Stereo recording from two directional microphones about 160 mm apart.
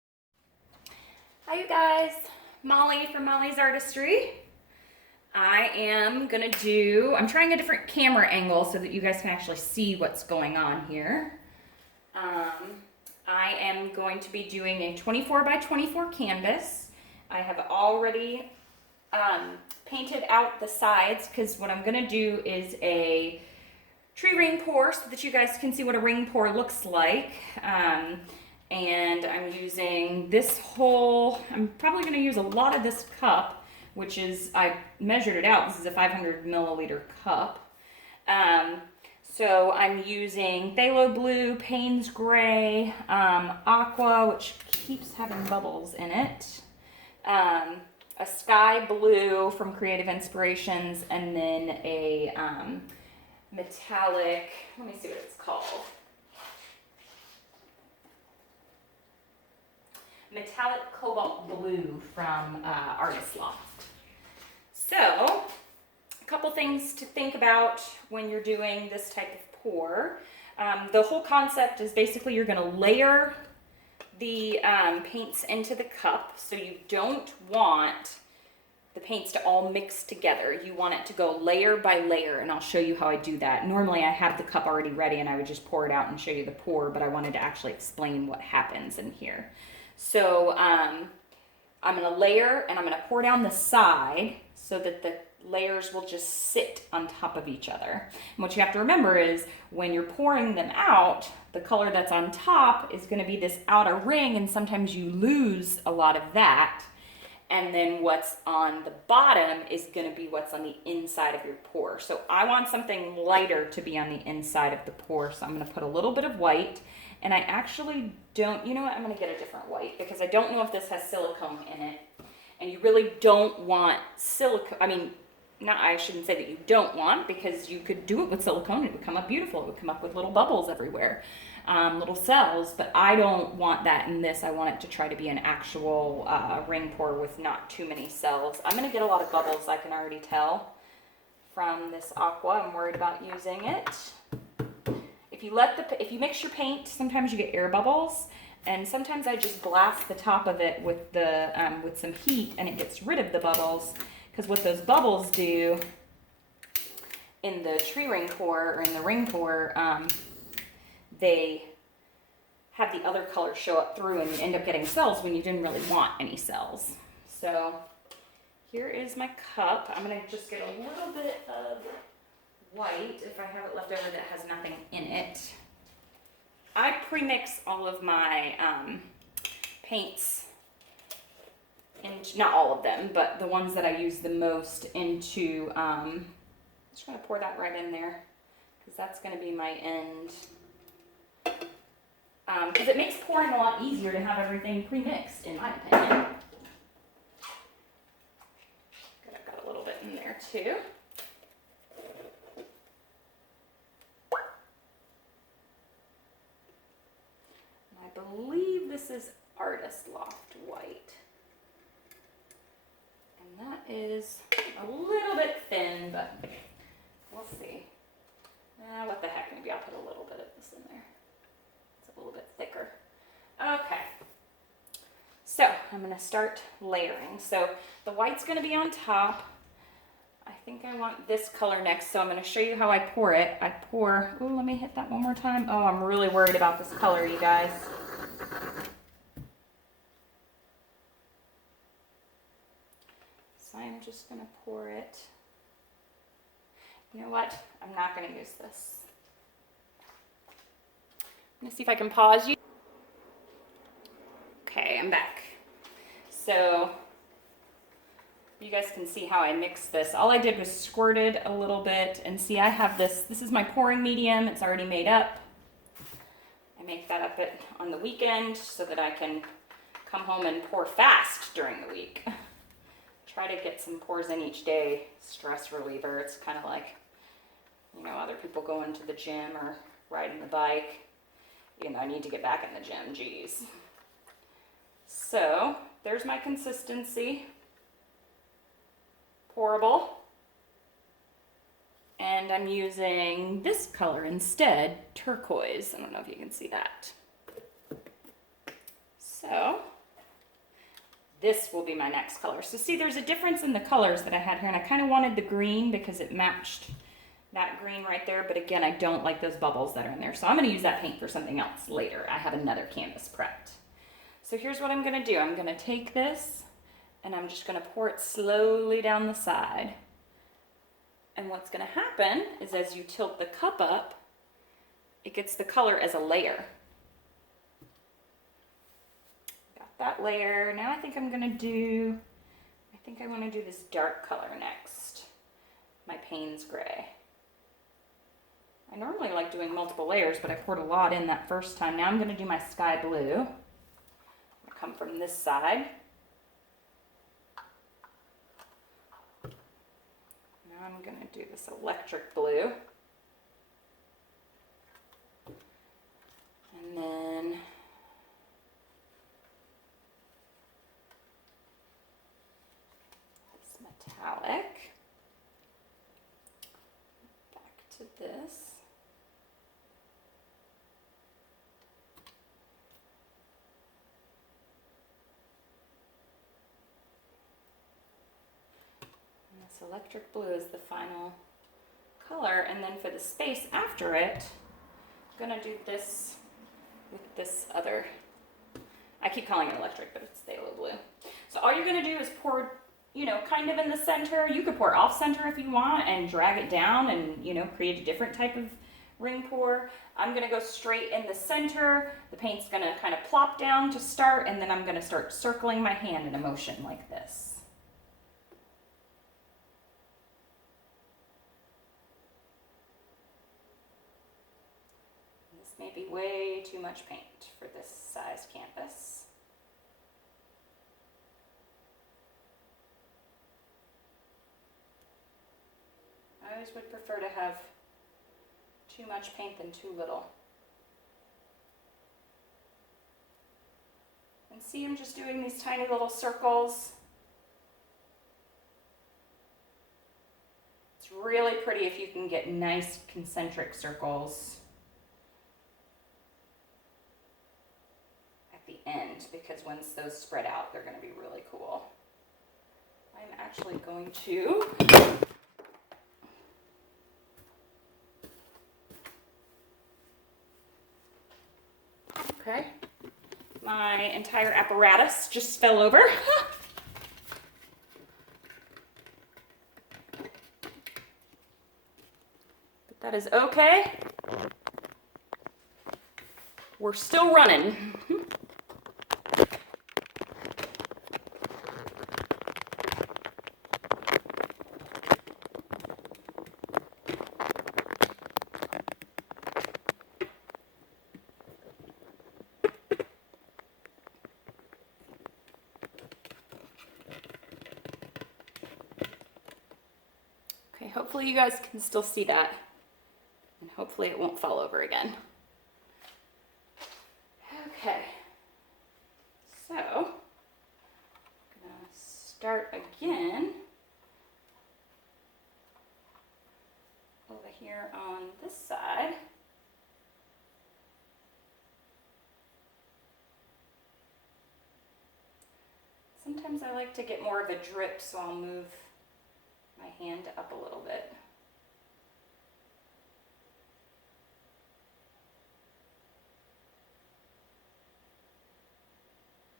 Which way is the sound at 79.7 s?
45° right (ahead or behind).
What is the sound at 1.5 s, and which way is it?
A woman's voice, 20° right (ahead or behind).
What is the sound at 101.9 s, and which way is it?
A woman's voice, 40° right (ahead or behind).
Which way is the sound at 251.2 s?
50° right (ahead or behind).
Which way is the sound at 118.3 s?
35° right (ahead or behind).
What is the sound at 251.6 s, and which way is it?
Speech, 30° right (ahead or behind).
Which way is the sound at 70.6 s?
40° right (ahead or behind).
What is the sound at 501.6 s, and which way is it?
Speech, 30° right (ahead or behind).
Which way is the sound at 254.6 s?
35° right (ahead or behind).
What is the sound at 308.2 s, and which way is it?
A woman's voice, 40° right (ahead or behind).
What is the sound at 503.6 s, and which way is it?
Speech, 35° right (ahead or behind).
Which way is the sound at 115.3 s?
30° right (ahead or behind).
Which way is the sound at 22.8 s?
40° right (ahead or behind).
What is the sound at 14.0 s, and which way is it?
Speech, 55° right (ahead or behind).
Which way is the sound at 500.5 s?
35° right (ahead or behind).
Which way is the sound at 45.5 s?
35° right (ahead or behind).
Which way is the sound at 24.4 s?
45° right (ahead or behind).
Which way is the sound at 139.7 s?
30° right (ahead or behind).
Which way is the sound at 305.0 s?
40° right (ahead or behind).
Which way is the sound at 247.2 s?
30° right (ahead or behind).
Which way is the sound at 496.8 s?
Centre (ahead or behind).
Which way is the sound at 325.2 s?
45° right (ahead or behind).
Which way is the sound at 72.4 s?
45° right (ahead or behind).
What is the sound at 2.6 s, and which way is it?
Speech, 55° right (ahead or behind).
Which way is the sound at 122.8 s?
40° right (ahead or behind).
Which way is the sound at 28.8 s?
45° right (ahead or behind).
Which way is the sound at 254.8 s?
55° right (ahead or behind).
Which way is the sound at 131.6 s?
45° right (ahead or behind).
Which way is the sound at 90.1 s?
45° right (ahead or behind).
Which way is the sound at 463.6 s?
40° right (ahead or behind).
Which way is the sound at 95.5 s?
35° right (ahead or behind).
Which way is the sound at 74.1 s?
45° right (ahead or behind).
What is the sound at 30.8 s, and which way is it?
A woman's voice, 50° right (ahead or behind).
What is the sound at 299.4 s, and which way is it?
Speech, 45° right (ahead or behind).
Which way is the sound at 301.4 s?
35° right (ahead or behind).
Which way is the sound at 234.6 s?
30° right (ahead or behind).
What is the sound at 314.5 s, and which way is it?
A woman's voice, 40° right (ahead or behind).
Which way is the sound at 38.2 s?
45° right (ahead or behind).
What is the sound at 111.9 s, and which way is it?
A woman's voice, 40° right (ahead or behind).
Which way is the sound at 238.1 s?
Centre (ahead or behind).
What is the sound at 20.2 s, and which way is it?
A woman's voice, 30° right (ahead or behind).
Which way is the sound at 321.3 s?
30° right (ahead or behind).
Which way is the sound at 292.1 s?
40° right (ahead or behind).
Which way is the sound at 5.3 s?
65° right (ahead or behind).